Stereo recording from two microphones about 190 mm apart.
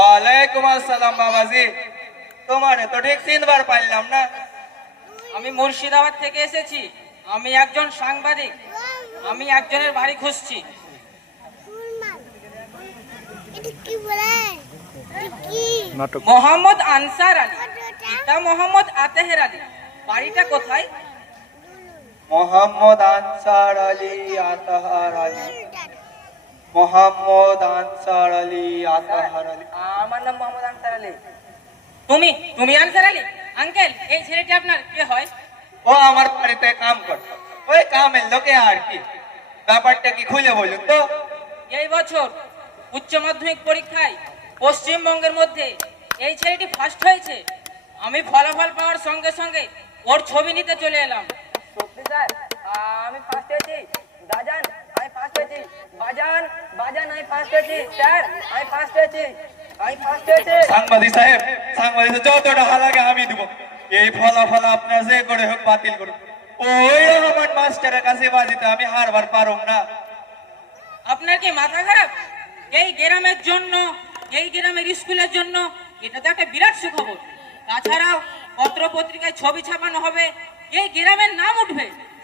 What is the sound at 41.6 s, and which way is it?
A man's voice, 65° right (ahead or behind).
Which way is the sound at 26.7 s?
65° right (ahead or behind).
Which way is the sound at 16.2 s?
65° right (ahead or behind).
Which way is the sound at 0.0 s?
65° right (ahead or behind).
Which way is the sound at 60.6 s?
65° right (ahead or behind).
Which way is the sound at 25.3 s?
30° right (ahead or behind).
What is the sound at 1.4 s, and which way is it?
A man's voice, 65° right (ahead or behind).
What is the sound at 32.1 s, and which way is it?
A woman's voice, 60° right (ahead or behind).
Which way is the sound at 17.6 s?
30° right (ahead or behind).